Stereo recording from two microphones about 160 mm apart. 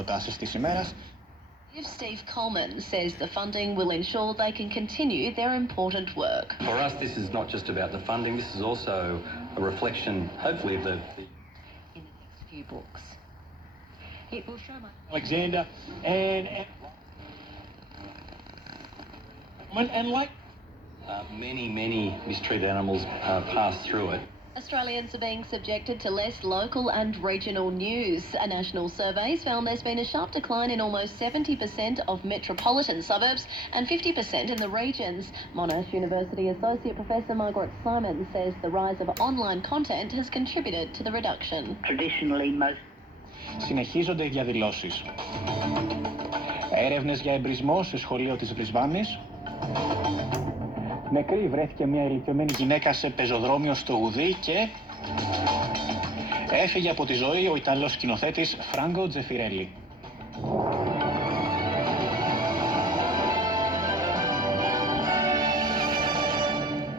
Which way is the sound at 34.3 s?
30° right (ahead or behind).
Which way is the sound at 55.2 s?
30° right (ahead or behind).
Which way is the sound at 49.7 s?
30° right (ahead or behind).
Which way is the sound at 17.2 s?
25° right (ahead or behind).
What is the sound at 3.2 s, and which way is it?
Speech, 25° right (ahead or behind).